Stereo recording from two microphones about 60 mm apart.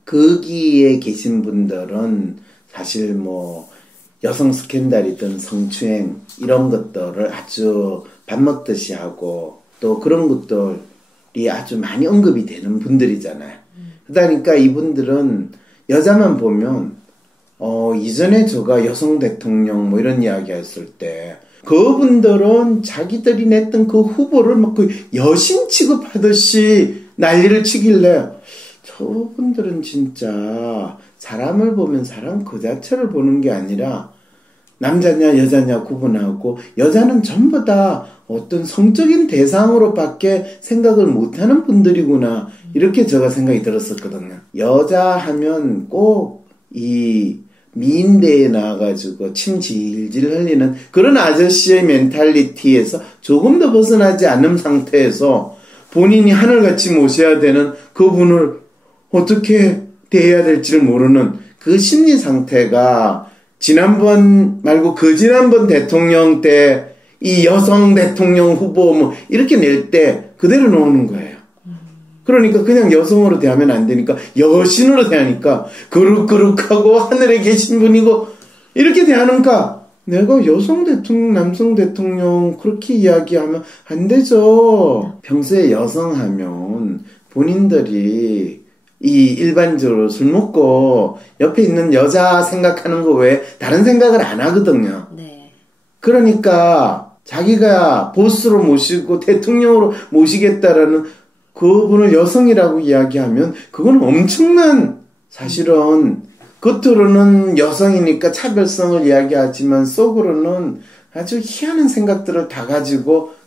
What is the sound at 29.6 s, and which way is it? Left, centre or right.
A woman's voice, centre.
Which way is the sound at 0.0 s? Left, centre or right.
Centre.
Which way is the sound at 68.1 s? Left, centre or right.
Centre.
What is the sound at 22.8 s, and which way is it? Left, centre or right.
A woman's voice, centre.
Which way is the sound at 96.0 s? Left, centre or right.
Centre.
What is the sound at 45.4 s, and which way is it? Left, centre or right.
Speech, centre.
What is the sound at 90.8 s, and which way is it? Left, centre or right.
Speech, left.